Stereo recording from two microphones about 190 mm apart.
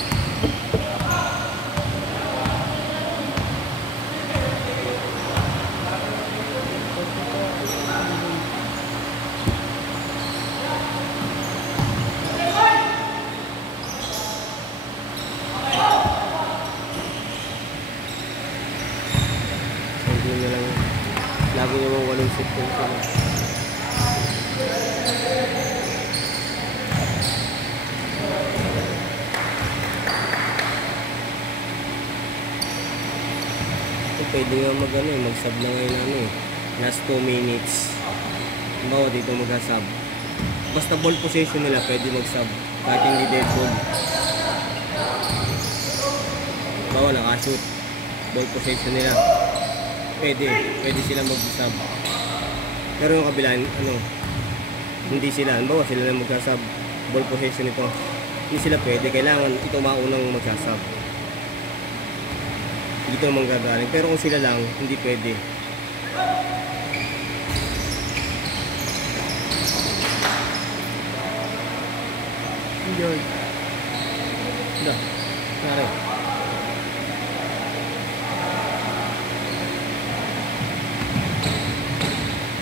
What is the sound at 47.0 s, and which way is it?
Speech, 55° right (ahead or behind).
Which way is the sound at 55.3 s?
50° right (ahead or behind).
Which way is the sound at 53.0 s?
55° right (ahead or behind).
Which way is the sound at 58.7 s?
50° right (ahead or behind).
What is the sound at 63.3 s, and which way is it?
Speech, 50° right (ahead or behind).